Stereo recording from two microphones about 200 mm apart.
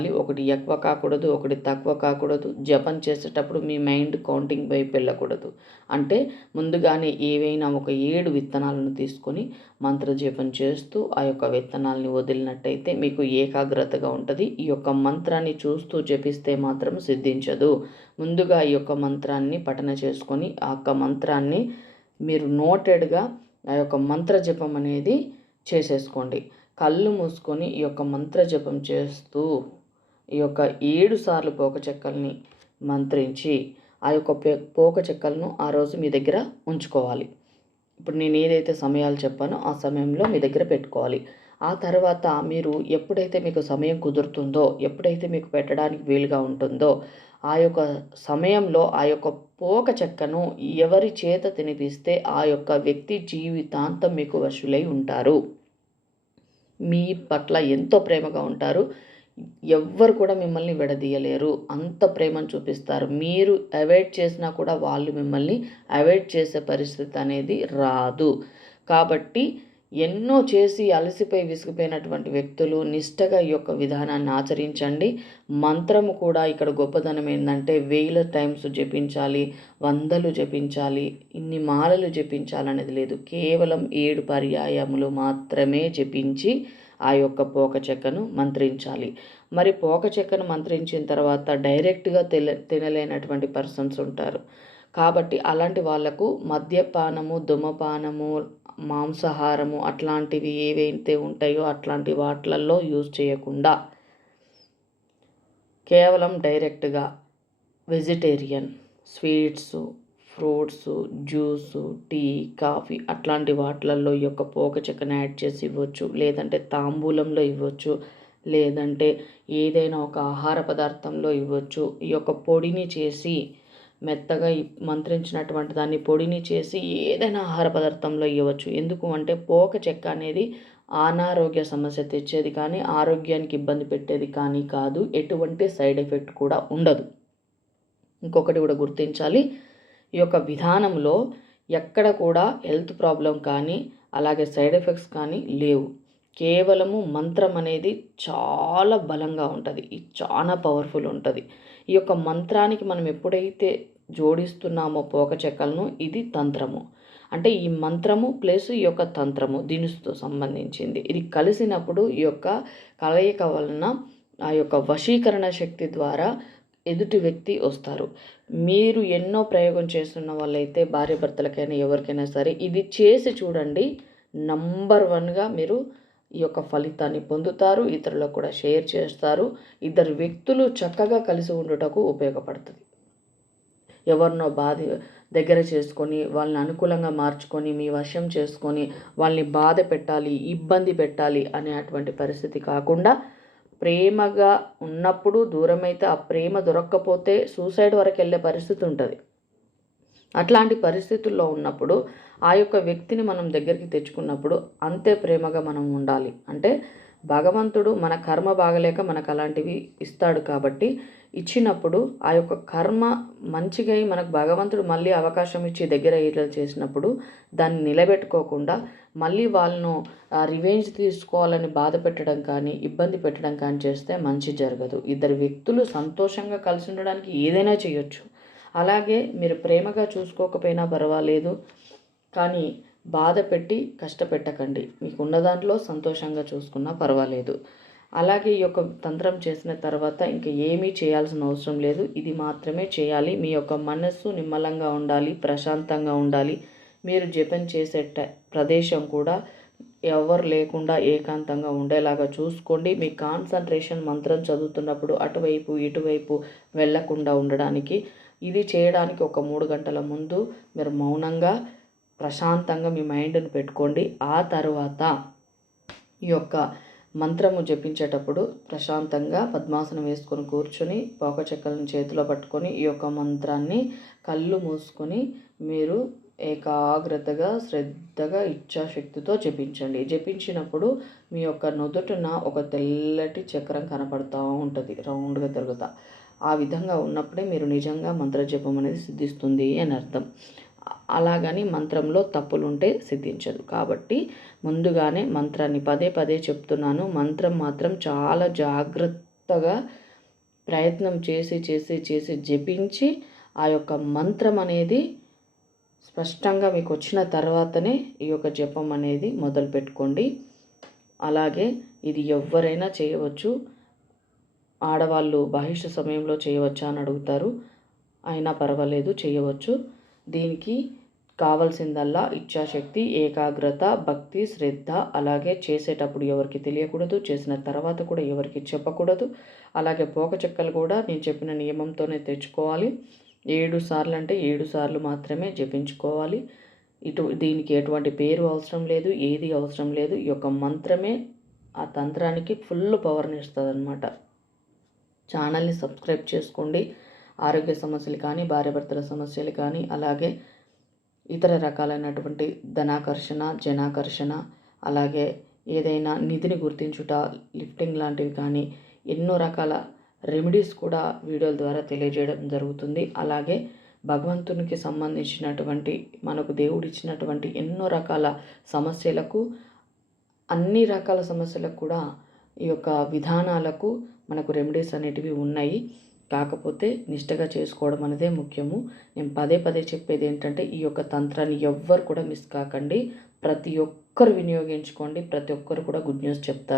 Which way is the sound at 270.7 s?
15° left (ahead or behind).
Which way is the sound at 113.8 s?
10° left (ahead or behind).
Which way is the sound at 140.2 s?
Centre (ahead or behind).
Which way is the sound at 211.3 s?
10° left (ahead or behind).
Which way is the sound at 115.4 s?
30° right (ahead or behind).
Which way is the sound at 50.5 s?
35° right (ahead or behind).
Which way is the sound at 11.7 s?
55° left (ahead or behind).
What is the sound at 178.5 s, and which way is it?
Speech, 20° right (ahead or behind).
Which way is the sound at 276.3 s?
20° left (ahead or behind).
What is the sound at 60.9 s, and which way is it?
Speech, 40° right (ahead or behind).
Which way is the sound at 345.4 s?
15° left (ahead or behind).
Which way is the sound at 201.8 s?
65° left (ahead or behind).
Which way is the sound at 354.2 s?
20° left (ahead or behind).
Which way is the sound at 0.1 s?
55° left (ahead or behind).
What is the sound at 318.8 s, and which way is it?
Speech, 10° left (ahead or behind).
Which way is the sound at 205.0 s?
50° left (ahead or behind).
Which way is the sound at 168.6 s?
15° left (ahead or behind).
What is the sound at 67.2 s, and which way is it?
A woman's voice, centre (ahead or behind).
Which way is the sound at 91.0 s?
15° left (ahead or behind).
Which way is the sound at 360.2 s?
15° left (ahead or behind).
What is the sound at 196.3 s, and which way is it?
Speech, 10° left (ahead or behind).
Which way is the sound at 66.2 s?
40° right (ahead or behind).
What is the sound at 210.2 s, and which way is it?
A woman's voice, 55° left (ahead or behind).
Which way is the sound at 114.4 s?
25° left (ahead or behind).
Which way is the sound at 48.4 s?
40° right (ahead or behind).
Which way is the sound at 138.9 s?
35° right (ahead or behind).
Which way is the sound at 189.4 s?
55° left (ahead or behind).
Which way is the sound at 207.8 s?
50° left (ahead or behind).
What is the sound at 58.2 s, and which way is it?
A woman's voice, centre (ahead or behind).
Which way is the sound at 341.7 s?
5° left (ahead or behind).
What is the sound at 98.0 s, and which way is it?
Speech, 5° left (ahead or behind).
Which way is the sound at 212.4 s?
55° left (ahead or behind).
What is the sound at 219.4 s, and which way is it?
A woman's voice, 55° left (ahead or behind).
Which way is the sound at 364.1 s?
10° left (ahead or behind).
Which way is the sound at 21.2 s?
15° left (ahead or behind).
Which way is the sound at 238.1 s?
15° left (ahead or behind).